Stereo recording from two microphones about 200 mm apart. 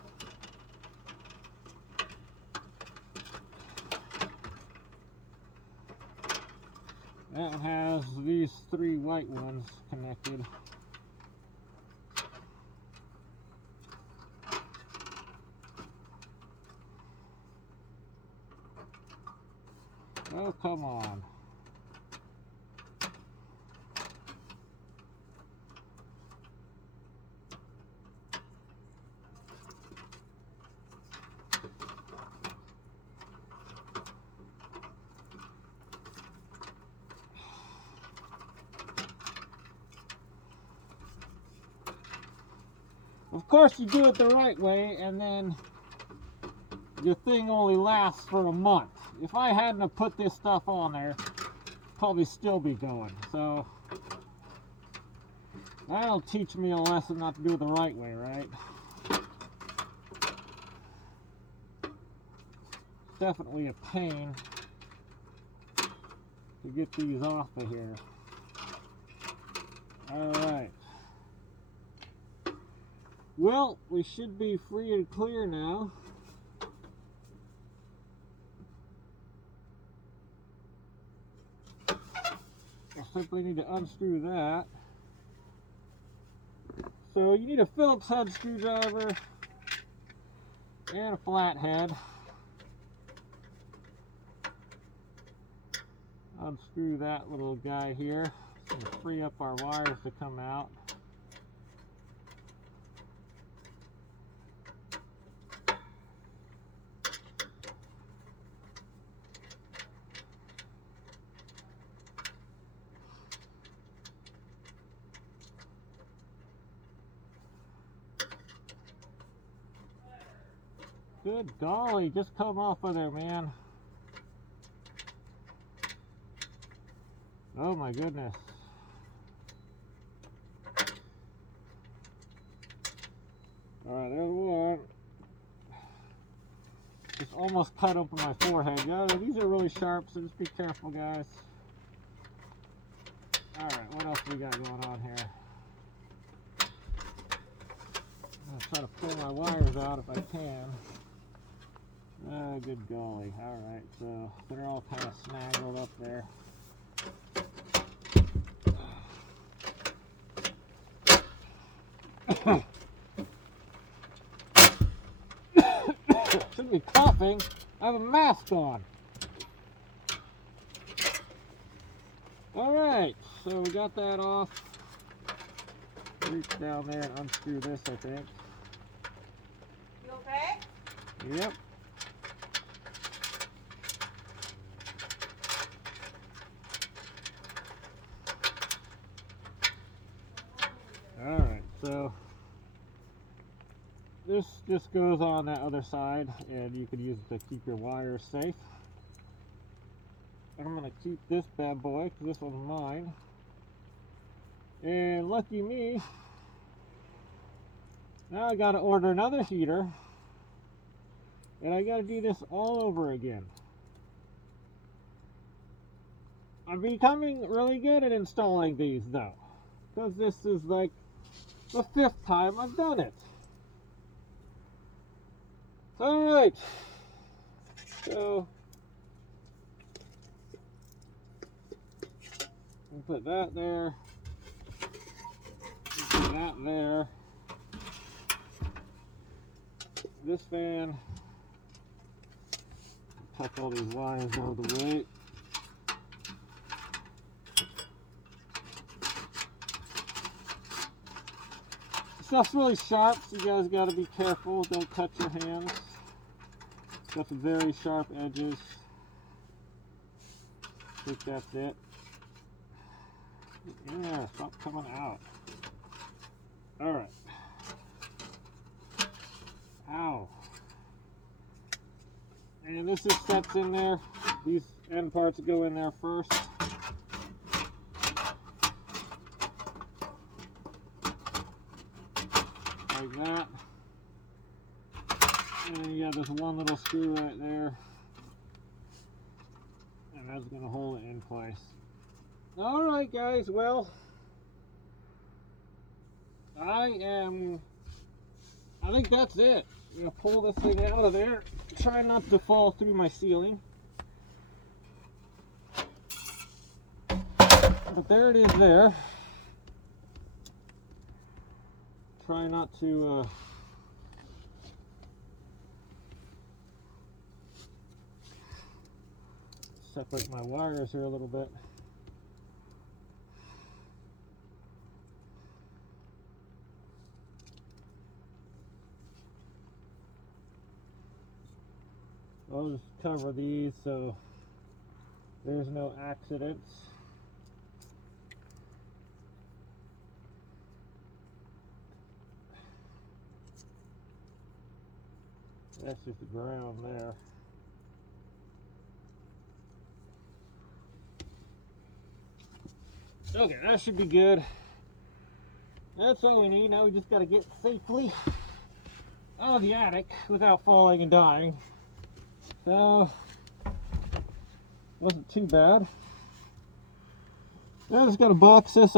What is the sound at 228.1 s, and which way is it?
Speech, 35° left (ahead or behind).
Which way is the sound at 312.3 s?
30° left (ahead or behind).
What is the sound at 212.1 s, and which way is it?
Speech, 35° left (ahead or behind).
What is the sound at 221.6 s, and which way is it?
Speech, 25° left (ahead or behind).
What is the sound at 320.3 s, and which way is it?
Speech, 25° left (ahead or behind).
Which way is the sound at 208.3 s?
25° left (ahead or behind).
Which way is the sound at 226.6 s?
35° left (ahead or behind).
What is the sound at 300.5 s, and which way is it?
Speech, 60° left (ahead or behind).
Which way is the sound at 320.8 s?
45° left (ahead or behind).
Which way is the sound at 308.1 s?
75° left (ahead or behind).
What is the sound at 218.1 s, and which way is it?
Speech, 20° left (ahead or behind).